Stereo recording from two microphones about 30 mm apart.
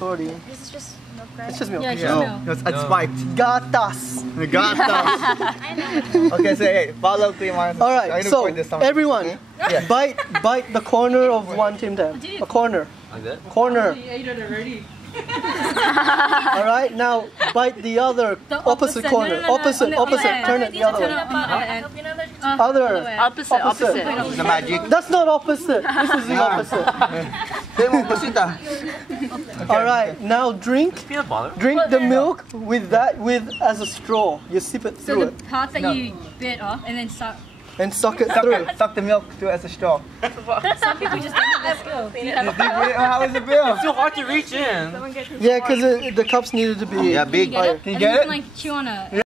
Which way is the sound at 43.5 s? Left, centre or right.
Centre.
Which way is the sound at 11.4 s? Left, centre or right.
Centre.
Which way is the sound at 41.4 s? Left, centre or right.
Right.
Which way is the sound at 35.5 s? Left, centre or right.
Centre.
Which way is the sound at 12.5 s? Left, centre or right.
Centre.